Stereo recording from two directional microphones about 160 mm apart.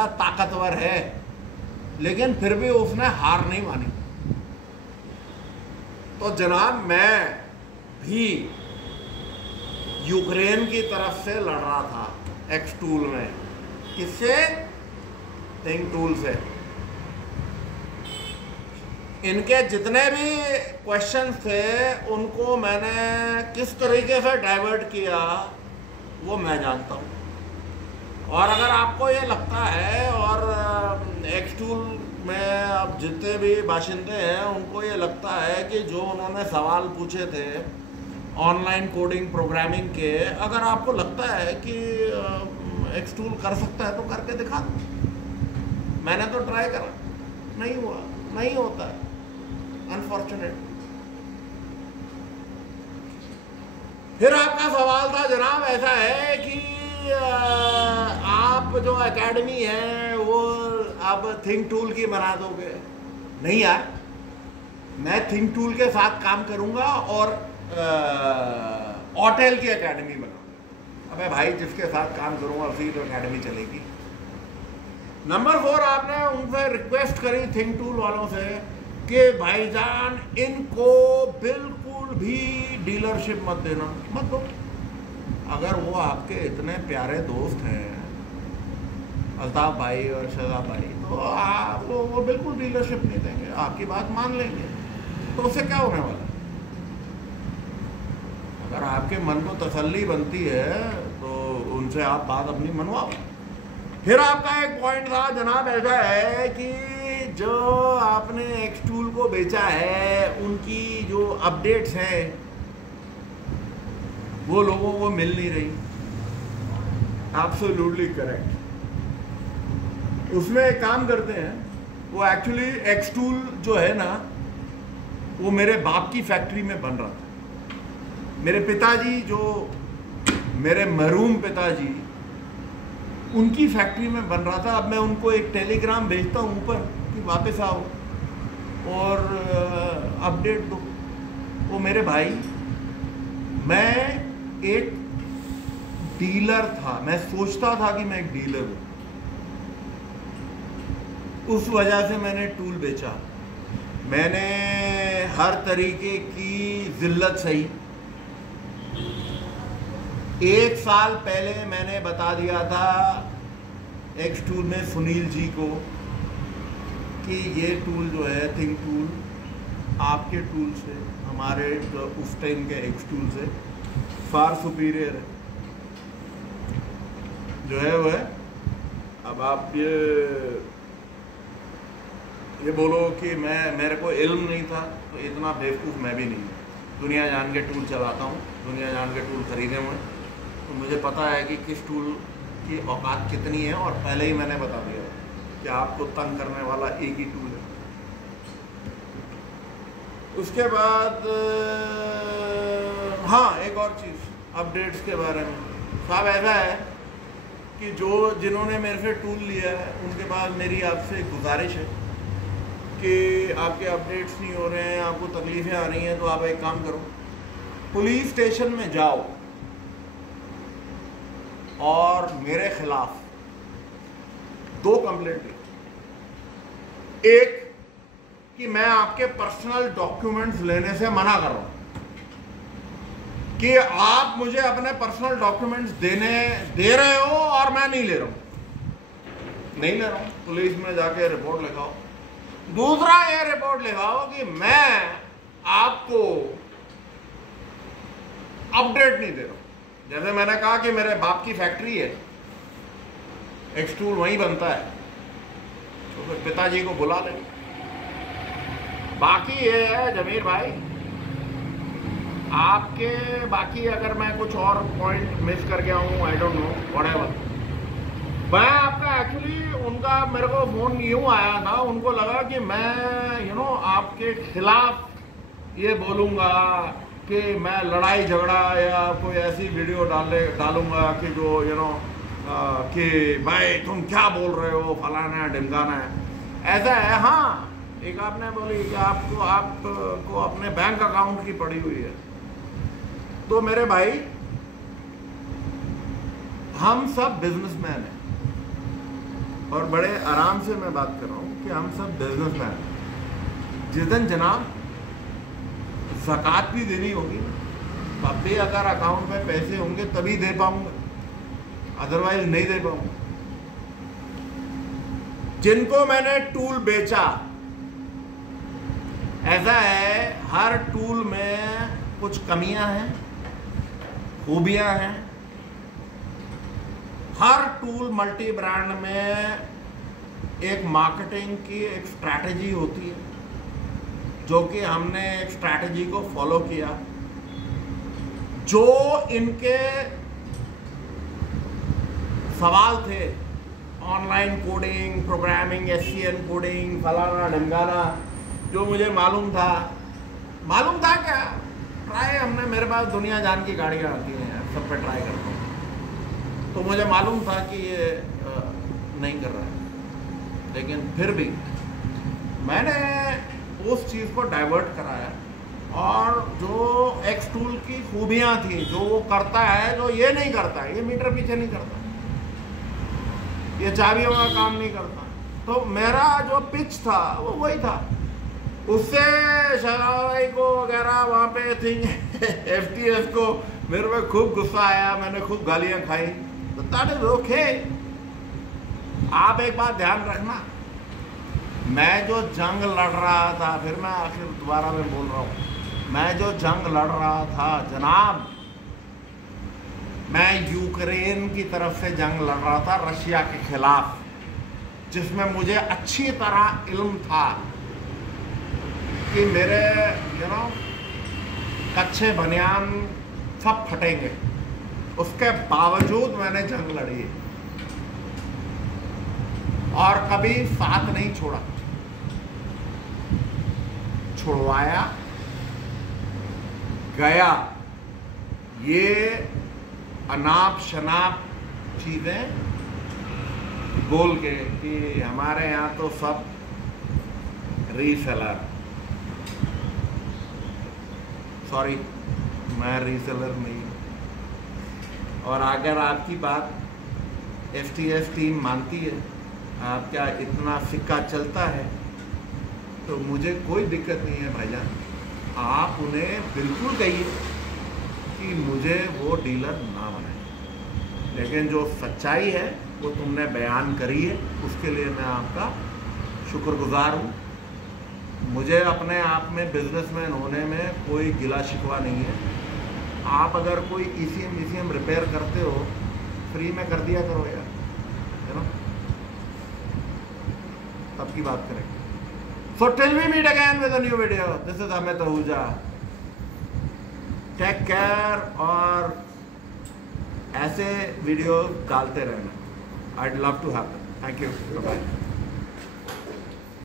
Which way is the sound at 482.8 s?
15° right (ahead or behind).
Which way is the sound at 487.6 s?
25° right (ahead or behind).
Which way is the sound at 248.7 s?
15° right (ahead or behind).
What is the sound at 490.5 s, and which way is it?
A man's voice, 25° right (ahead or behind).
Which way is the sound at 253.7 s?
15° right (ahead or behind).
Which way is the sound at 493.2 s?
25° right (ahead or behind).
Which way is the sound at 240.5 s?
10° right (ahead or behind).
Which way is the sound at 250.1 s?
15° right (ahead or behind).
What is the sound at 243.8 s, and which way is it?
A man's voice, 15° right (ahead or behind).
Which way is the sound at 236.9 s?
15° right (ahead or behind).